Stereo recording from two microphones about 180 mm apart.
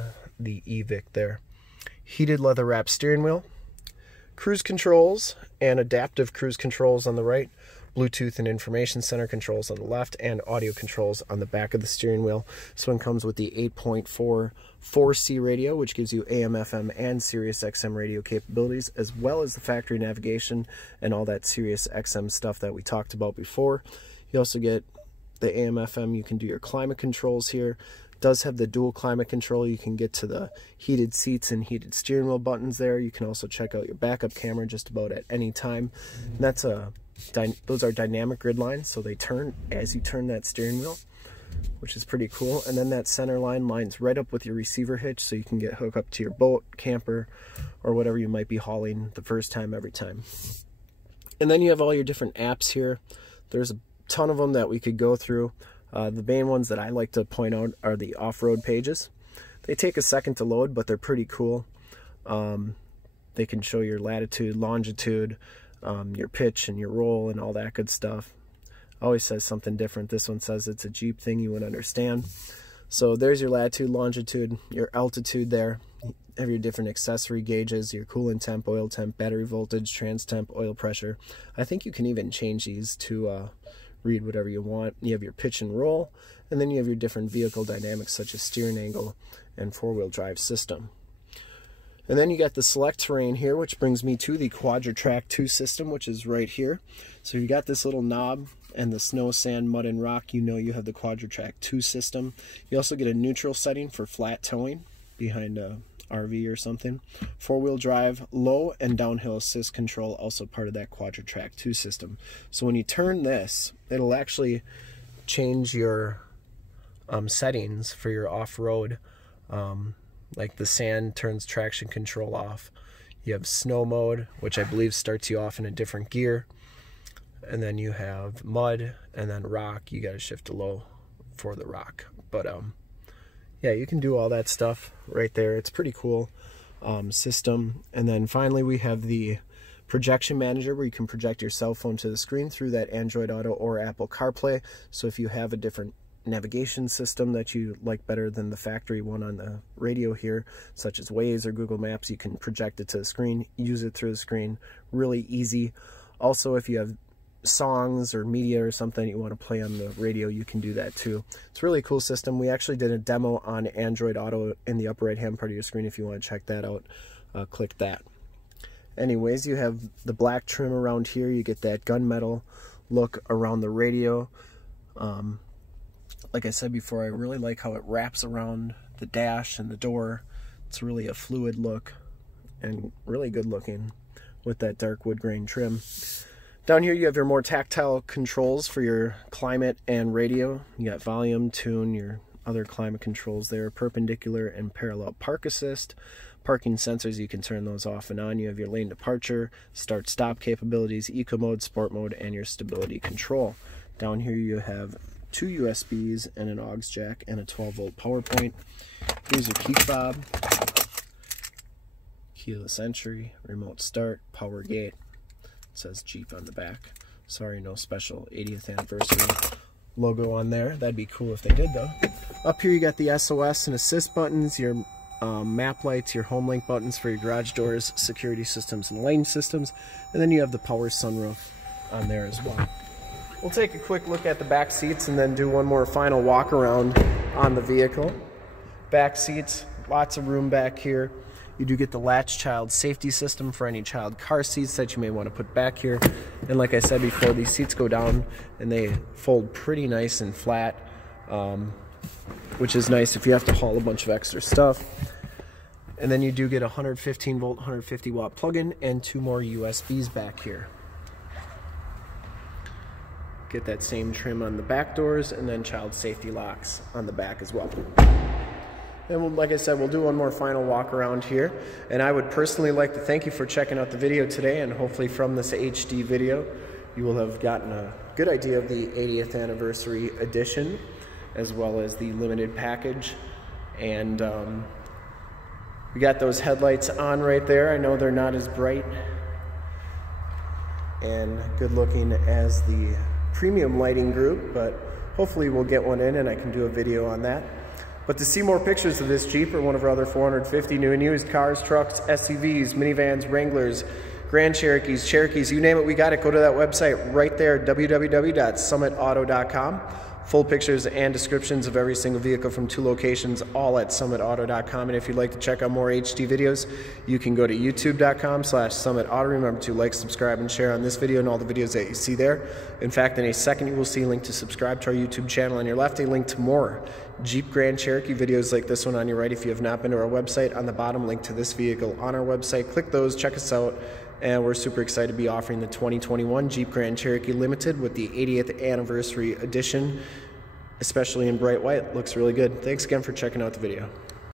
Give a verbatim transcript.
the Evic there. Heated leather wrap steering wheel, cruise controls and adaptive cruise controls on the right, Bluetooth and information center controls on the left, and audio controls on the back of the steering wheel. This one comes with the eight point four four C radio, which gives you A M F M and Sirius X M radio capabilities, as well as the factory navigation and all that Sirius X M stuff that we talked about before. You also get the A M F M. You can do your climate controls here. It does have the dual climate control. You can get to the heated seats and heated steering wheel buttons there. You can also check out your backup camera just about at any time. And that's a those are dynamic grid lines, so they turn as you turn that steering wheel, which is pretty cool. And then that center line lines right up with your receiver hitch, so you can get hooked up to your boat, camper, or whatever you might be hauling the first time every time. And then you have all your different apps here. There's a ton of them that we could go through. Uh, the main ones that I like to point out are the off-road pages. They take a second to load, but they're pretty cool. Um, they can show your latitude, longitude, Um, your pitch and your roll and all that good stuff. Always says something different. This one says it's a Jeep thing you would understand. So there's your latitude, longitude, your altitude there. You have your different accessory gauges, your coolant temp, oil temp, battery voltage, trans temp, oil pressure. I think you can even change these to uh, read whatever you want. You have your pitch and roll, and then you have your different vehicle dynamics such as steering angle and four-wheel drive system. And then you got the select terrain here, which brings me to the Quadra-Trac two system, which is right here. So you got this little knob and the snow, sand, mud, and rock. You know you have the Quadra-Trac two system. You also get a neutral setting for flat towing behind a R V or something. Four-wheel drive, low and downhill assist control, also part of that Quadra-Trac two system. So when you turn this, it'll actually change your um, settings for your off-road. Um, Like the sand turns traction control off. You have snow mode, which I believe starts you off in a different gear. And then you have mud, and then rock. You got to shift to low for the rock. But um, yeah, you can do all that stuff right there. It's pretty cool um, system. And then finally we have the projection manager, where you can project your cell phone to the screen through that Android Auto or Apple CarPlay. So if you have a different navigation system that you like better than the factory one on the radio here, such as Waze or Google Maps, you can project it to the screen, use it through the screen. Really easy. Also, if you have songs or media or something you want to play on the radio, you can do that too. It's a really cool system. We actually did a demo on Android Auto in the upper right hand part of your screen. If you want to check that out, uh, click that. Anyways, you have the black trim around here. You get that gunmetal look around the radio. Um, Like I said before, I really like how it wraps around the dash and the door. It's really a fluid look and really good looking with that dark wood grain trim. Down here you have your more tactile controls for your climate and radio. You got volume, tune, your other climate controls there, perpendicular and parallel park assist. Parking sensors, you can turn those off and on. You have your lane departure, start stop capabilities, eco mode, sport mode, and your stability control. Down here you have two U S Bs and an aux jack and a twelve volt power point. Here's your key fob, keyless entry, remote start, power gate. It says Jeep on the back. Sorry, no special eightieth anniversary logo on there. That'd be cool if they did though. Up here you got the S O S and assist buttons, your um, map lights, your home link buttons for your garage doors, security systems, and lane systems, and then you have the power sunroof on there as well. We'll take a quick look at the back seats and then do one more final walk around on the vehicle. Back seats, lots of room back here. You do get the latch child safety system for any child car seats that you may want to put back here. And like I said before, these seats go down and they fold pretty nice and flat, um, which is nice if you have to haul a bunch of extra stuff. And then you do get a one hundred fifteen volt, one hundred fifty watt plug-in and two more U S Bs back here. Get that same trim on the back doors and then child safety locks on the back as well. And we'll, like I said, we'll do one more final walk around here. And I would personally like to thank you for checking out the video today, and hopefully from this H D video you will have gotten a good idea of the eightieth anniversary edition as well as the limited package. And um, we got those headlights on right there. I know they're not as bright and good looking as the premium lighting group, but hopefully we'll get one in and I can do a video on that. But to see more pictures of this Jeep or one of our other four hundred fifty new and used cars, trucks, S U Vs, minivans, Wranglers, Grand Cherokees, Cherokees, you name it, we got it. Go to that website right there, w w w dot summit auto dot com. Full pictures and descriptions of every single vehicle from two locations, all at summit auto dot com. And if you'd like to check out more H D videos, you can go to youtube dot com slash summit auto. Remember to like, subscribe, and share on this video and all the videos that you see there. In fact, in a second you will see a link to subscribe to our YouTube channel on your left, a link to more Jeep Grand Cherokee videos like this one on your right. If you have not been to our website, on the bottom, link to this vehicle on our website. Click those, check us out, and we're super excited to be offering the twenty twenty-one Jeep Grand Cherokee Limited with the eightieth anniversary edition, especially in bright white. Looks really good. Thanks again for checking out the video.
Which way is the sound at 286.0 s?
5° right (ahead or behind).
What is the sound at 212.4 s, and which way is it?
Speech, 25° left (ahead or behind).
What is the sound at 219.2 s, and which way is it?
Speech, 10° left (ahead or behind).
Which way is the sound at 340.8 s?
Centre (ahead or behind).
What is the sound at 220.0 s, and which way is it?
Speech, 45° left (ahead or behind).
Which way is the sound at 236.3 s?
5° left (ahead or behind).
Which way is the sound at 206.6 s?
20° left (ahead or behind).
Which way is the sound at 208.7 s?
30° left (ahead or behind).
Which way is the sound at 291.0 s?
20° right (ahead or behind).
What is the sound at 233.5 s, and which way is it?
Speech, 15° right (ahead or behind).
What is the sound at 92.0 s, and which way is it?
Speech, 25° left (ahead or behind).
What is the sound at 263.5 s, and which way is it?
Speech, 5° left (ahead or behind).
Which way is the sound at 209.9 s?
30° left (ahead or behind).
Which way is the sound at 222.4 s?
20° left (ahead or behind).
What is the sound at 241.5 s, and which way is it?
Speech, 15° left (ahead or behind).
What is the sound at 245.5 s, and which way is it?
Speech, 10° left (ahead or behind).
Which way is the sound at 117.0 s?
5° left (ahead or behind).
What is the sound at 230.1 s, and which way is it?
Speech, 15° right (ahead or behind).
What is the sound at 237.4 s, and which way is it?
Speech, 15° left (ahead or behind).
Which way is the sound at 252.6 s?
5° left (ahead or behind).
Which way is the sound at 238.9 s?
5° left (ahead or behind).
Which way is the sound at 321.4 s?
Centre (ahead or behind).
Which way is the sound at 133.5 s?
15° right (ahead or behind).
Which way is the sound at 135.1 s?
5° left (ahead or behind).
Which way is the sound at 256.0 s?
5° left (ahead or behind).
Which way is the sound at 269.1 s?
25° left (ahead or behind).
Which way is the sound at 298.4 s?
10° right (ahead or behind).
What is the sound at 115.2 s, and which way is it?
Speech, 30° left (ahead or behind).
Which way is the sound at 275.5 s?
5° right (ahead or behind).